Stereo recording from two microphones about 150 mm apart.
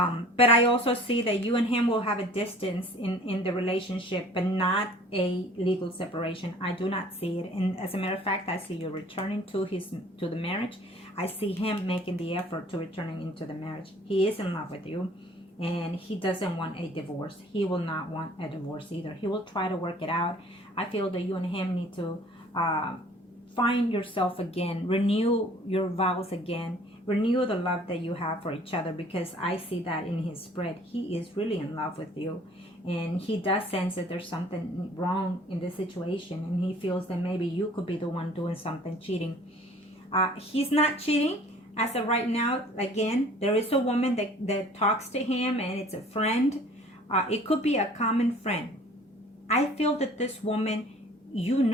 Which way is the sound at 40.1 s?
40° left (ahead or behind).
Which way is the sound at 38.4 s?
40° left (ahead or behind).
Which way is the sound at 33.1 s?
40° left (ahead or behind).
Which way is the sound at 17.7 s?
35° left (ahead or behind).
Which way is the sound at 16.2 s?
35° left (ahead or behind).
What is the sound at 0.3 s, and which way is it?
A woman's voice, 35° left (ahead or behind).